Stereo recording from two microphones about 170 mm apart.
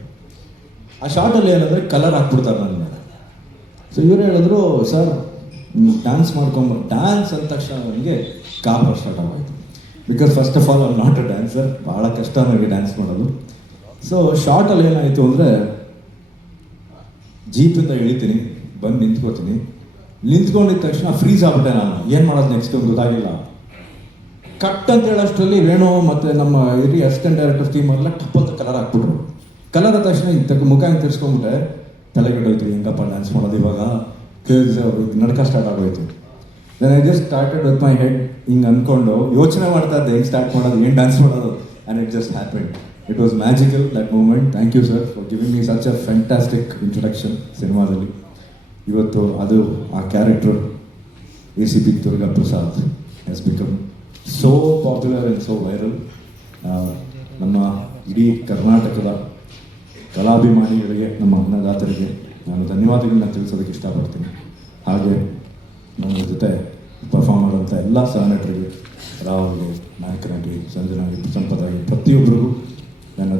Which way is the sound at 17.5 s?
45° right (ahead or behind).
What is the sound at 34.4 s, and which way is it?
A man's voice, 45° right (ahead or behind).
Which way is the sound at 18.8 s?
45° right (ahead or behind).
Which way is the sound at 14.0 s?
45° right (ahead or behind).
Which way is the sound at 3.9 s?
45° right (ahead or behind).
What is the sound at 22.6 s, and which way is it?
A man's voice, 45° right (ahead or behind).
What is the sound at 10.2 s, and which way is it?
A man's voice, 45° right (ahead or behind).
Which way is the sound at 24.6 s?
45° right (ahead or behind).